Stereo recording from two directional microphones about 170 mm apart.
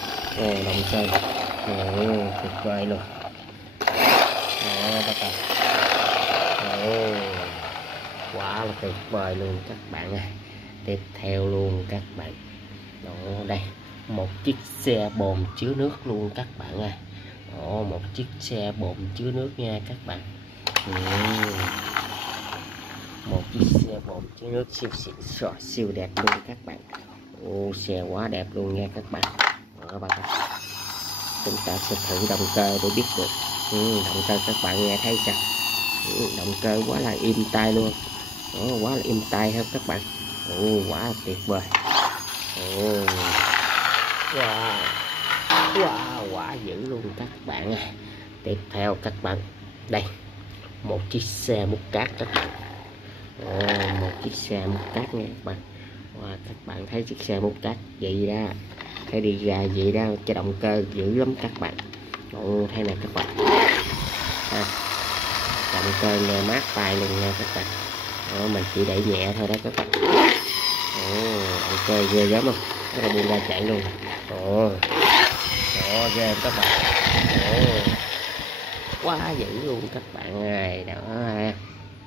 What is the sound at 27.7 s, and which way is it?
Speech, 10° right (ahead or behind).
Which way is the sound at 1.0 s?
30° right (ahead or behind).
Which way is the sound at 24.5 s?
10° right (ahead or behind).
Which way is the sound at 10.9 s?
15° right (ahead or behind).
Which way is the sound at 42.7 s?
20° right (ahead or behind).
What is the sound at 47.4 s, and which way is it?
Speech, 30° right (ahead or behind).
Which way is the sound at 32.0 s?
Centre (ahead or behind).